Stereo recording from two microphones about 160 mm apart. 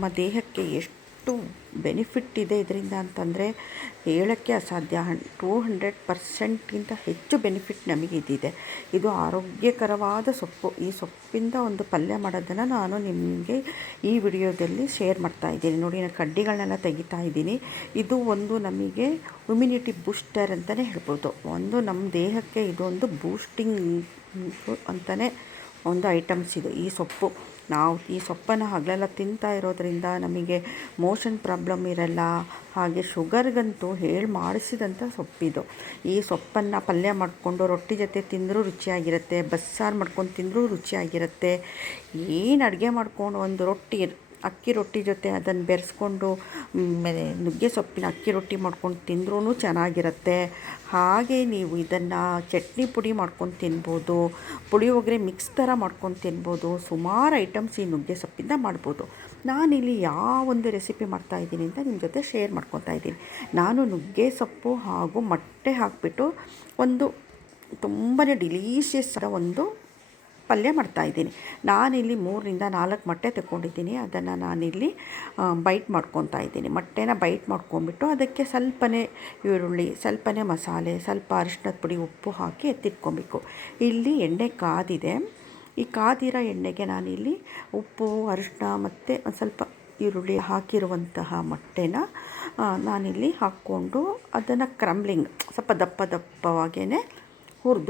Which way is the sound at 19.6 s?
20° right (ahead or behind).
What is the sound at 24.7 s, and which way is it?
Speech, 15° right (ahead or behind).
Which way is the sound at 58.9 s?
10° right (ahead or behind).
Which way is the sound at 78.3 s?
10° right (ahead or behind).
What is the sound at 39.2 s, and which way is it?
A woman's voice, 10° right (ahead or behind).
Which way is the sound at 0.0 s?
10° right (ahead or behind).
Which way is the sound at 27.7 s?
10° right (ahead or behind).